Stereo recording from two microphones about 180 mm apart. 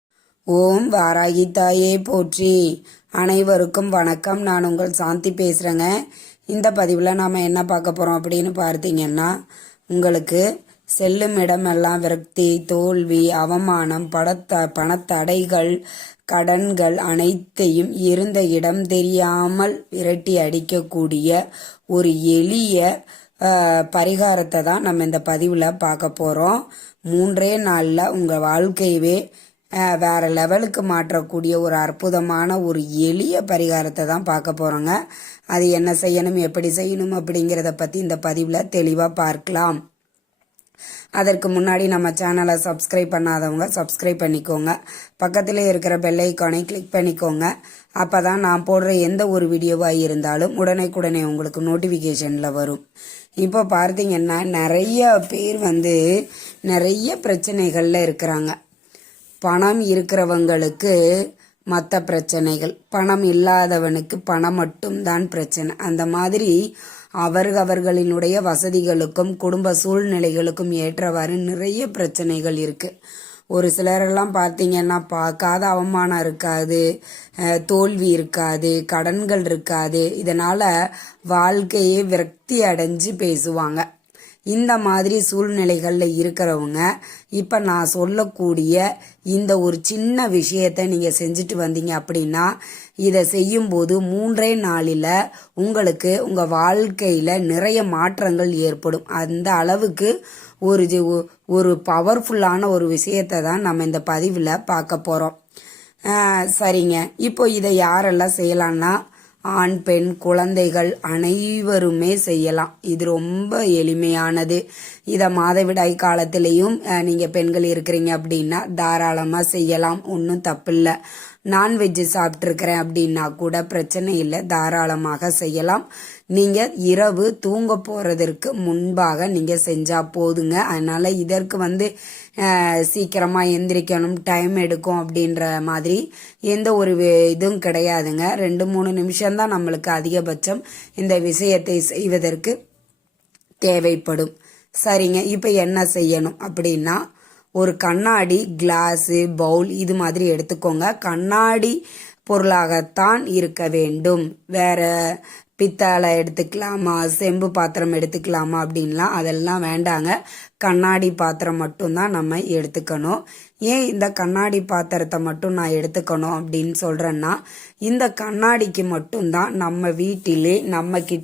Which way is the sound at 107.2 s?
20° left (ahead or behind).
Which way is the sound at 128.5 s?
5° left (ahead or behind).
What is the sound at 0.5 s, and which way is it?
Speech, 20° left (ahead or behind).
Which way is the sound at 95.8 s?
15° left (ahead or behind).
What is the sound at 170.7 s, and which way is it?
A woman's voice, centre (ahead or behind).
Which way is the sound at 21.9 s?
25° left (ahead or behind).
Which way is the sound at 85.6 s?
20° left (ahead or behind).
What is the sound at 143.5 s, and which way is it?
Speech, 15° left (ahead or behind).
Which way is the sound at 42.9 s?
15° left (ahead or behind).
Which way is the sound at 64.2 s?
20° left (ahead or behind).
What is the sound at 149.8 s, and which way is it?
A woman's voice, 10° left (ahead or behind).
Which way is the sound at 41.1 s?
15° left (ahead or behind).